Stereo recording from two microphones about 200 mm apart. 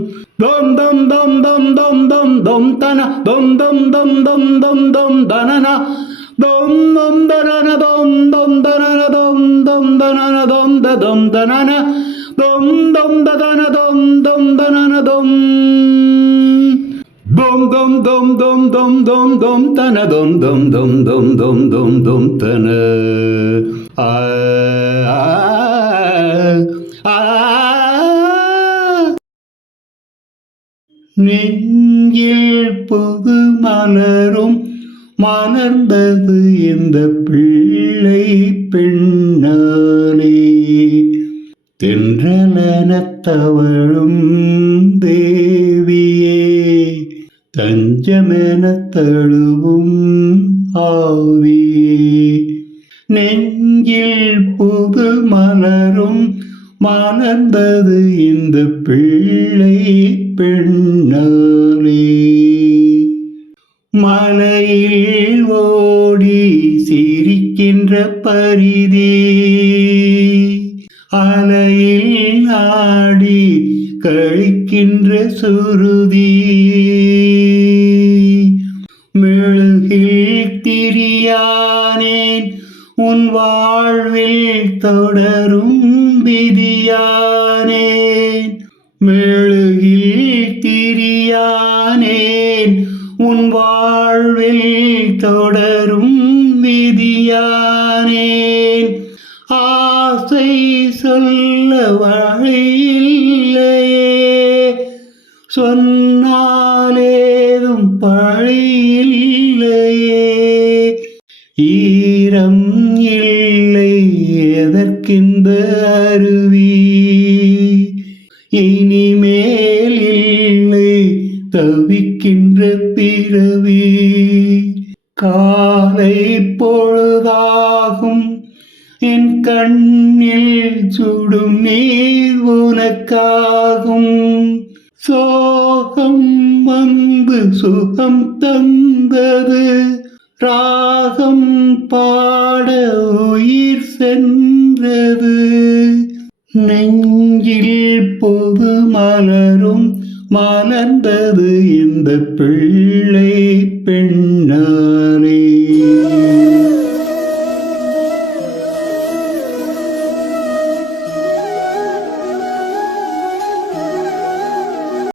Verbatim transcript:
Dum dum dum dum dum dum dum dana dum dum dum dum dum dum danana dum dum danana dum dum danana dum dum danana dum da dum danana dum dum danana dum dum danana dum dum dum dum dum dum dum dum dana dum dum dum dum dum dum dum dana நெஞ்சில் புது மலரும் மலர்ந்தது இந்த பிள்ளை பெண்ணாலே தென்றலெனத்தவளும் தேவியே தஞ்சமெனத் தழுவும் ஆவியே நெஞ்சில் புது மலரும் மலர்ந்தது இந்த பிள்ளை பெண்ணாலே மலையில் ஓடி சிரிக்கின்ற பரிதி அலையில் ஆடி கழிக்கின்ற சுருதி மெழுகில் திரியானேன் உன் வாழ்வில் தொடரும் விதியானேன் மெழுகில் திரியானேன் உன் வாழ்வில் தொடரும் விதியானேன் ஆசை சொல்ல வழியில்லையே சொன்னாலேதும் பழியில்லையே ஈரம் இல்லை எதற்கிந்த அருவி இனிமேல் இல்லை தவிக்கின்ற பிறவி காலை பொழுதாகும் என் கண்ணில் சுடும் நீர் உனக்காகும் சோகம் வந்து சுகம் தந்தது ராகம் பாட உயிர் சென்றது நெஞ்சில் பொது மலரும் மலர்ந்தது இந்த பிள்ளை பெண்ணாலே.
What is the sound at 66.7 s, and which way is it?
Music, 35° right (ahead or behind).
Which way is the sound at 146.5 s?
35° right (ahead or behind).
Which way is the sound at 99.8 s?
90° right.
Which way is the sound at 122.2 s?
25° right (ahead or behind).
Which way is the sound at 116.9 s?
70° right (ahead or behind).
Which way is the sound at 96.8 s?
30° right (ahead or behind).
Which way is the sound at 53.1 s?
30° right (ahead or behind).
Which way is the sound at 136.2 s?
55° right (ahead or behind).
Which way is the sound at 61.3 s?
25° right (ahead or behind).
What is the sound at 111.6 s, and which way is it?
Mantra, 30° right (ahead or behind).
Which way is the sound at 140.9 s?
70° right (ahead or behind).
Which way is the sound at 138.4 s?
15° right (ahead or behind).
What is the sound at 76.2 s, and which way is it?
Music, 90° right.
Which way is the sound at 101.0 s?
35° right (ahead or behind).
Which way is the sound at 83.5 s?
30° right (ahead or behind).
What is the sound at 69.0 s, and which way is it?
Music, 90° right.